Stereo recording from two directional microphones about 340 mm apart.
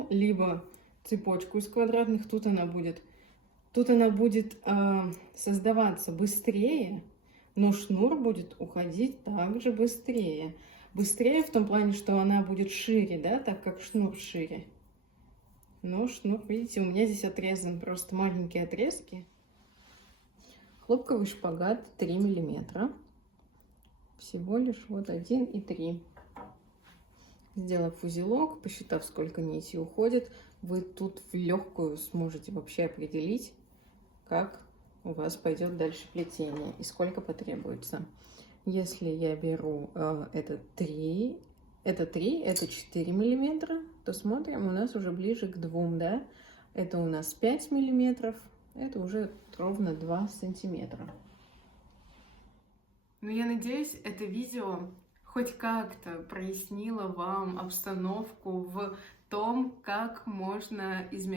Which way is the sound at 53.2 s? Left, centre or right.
Centre.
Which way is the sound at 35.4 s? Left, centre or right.
Centre.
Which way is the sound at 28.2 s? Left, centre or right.
Centre.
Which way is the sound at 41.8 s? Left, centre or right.
Centre.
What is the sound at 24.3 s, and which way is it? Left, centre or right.
Speech, centre.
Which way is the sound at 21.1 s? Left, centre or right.
Centre.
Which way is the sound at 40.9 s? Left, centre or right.
Centre.